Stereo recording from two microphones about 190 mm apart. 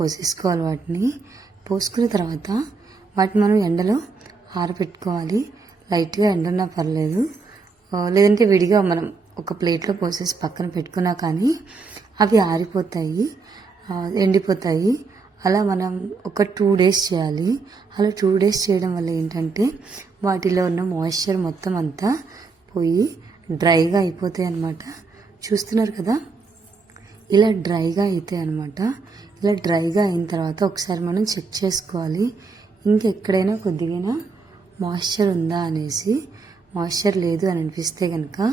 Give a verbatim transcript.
పోసేసుకోవాలి. వాటిని పోసుకున్న తర్వాత వాటిని మనం ఎండలో ఆరబెట్టుకోవాలి. లైట్గా ఎండ ఉన్నా పర్లేదు, లేదంటే విడిగా మనం ఒక ప్లేట్లో పోసేసి పక్కన పెట్టుకున్నా కానీ అవి ఆరిపోతాయి, ఎండిపోతాయి. అలా మనం ఒక టూ డేస్ చేయాలి. అలా టూ డేస్ చేయడం వల్ల ఏంటంటే వాటిలో ఉన్న మాయిశ్చర్ మొత్తం అంతా పోయి డ్రైగా అయిపోతాయి అన్నమాట. చూస్తున్నారు కదా, ఇలా డ్రైగా అవుతాయి అన్నమాట. ఇలా డ్రైగా అయిన తర్వాత ఒకసారి మనం చెక్ చేసుకోవాలి ఇంకెక్కడైనా కొద్దిగా మాయిశ్చర్ ఉందా అనేసి. మాయిశ్చర్ లేదు అని అనిపిస్తే కనుక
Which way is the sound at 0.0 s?
20° right (ahead or behind).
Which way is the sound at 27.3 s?
20° right (ahead or behind).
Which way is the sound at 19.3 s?
20° right (ahead or behind).